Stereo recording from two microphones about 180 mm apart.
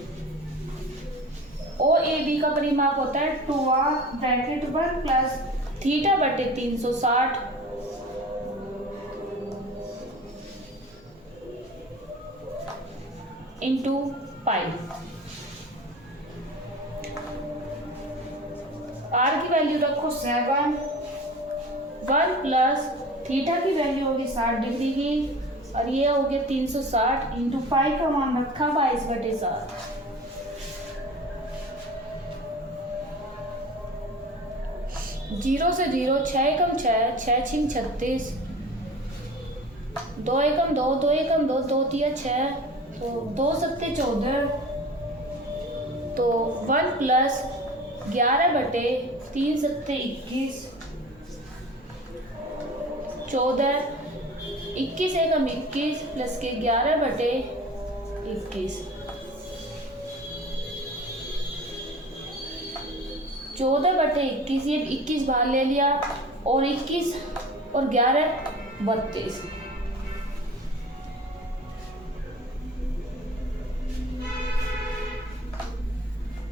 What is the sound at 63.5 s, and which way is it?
A woman's voice, 35° right (ahead or behind).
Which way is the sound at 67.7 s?
40° right (ahead or behind).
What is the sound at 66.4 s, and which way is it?
A woman's voice, 35° right (ahead or behind).